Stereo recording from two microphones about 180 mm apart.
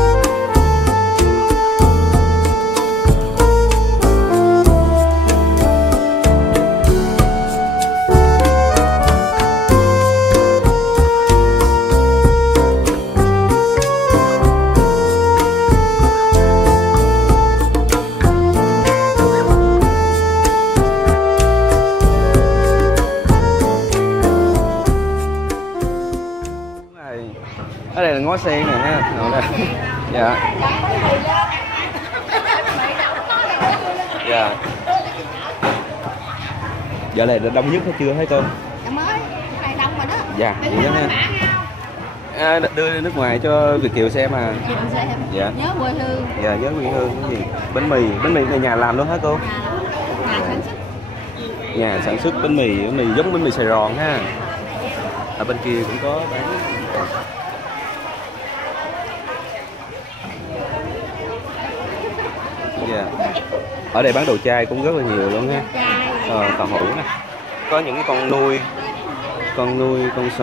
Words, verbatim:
Cái này là ngó sen này ha. Rồi đây. Dạ. Dạ. Giờ này là đông nhất hay chưa hả cô? Dạ mới, cái này đông rồi đó. Dạ, vậy đó ha. À, đưa nước ngoài cho Việt Kiều xem à. Dạ. Nhớ quê hương. Dạ, nhớ quê hương cái gì? Bánh mì, bánh mì này nhà làm luôn hả cô? Nhà, nhà sản xuất. Nhà sản xuất bánh mì, bánh mì giống bánh mì Sài Gòn ha. Ở bên kia cũng có bán. Yeah. Ở đây bán đồ chai cũng rất là nhiều luôn ha. Ờ, tàu hũ nè. Có những cái con nuôi, con nuôi, con sò.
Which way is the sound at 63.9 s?
15° left (ahead or behind).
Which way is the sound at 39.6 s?
45° left (ahead or behind).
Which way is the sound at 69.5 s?
15° left (ahead or behind).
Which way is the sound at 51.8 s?
20° left (ahead or behind).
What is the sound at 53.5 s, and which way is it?
Speech, 20° left (ahead or behind).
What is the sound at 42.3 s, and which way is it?
Speech, 20° left (ahead or behind).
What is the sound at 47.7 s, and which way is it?
Speech, 15° left (ahead or behind).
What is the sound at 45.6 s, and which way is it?
Speech, 30° left (ahead or behind).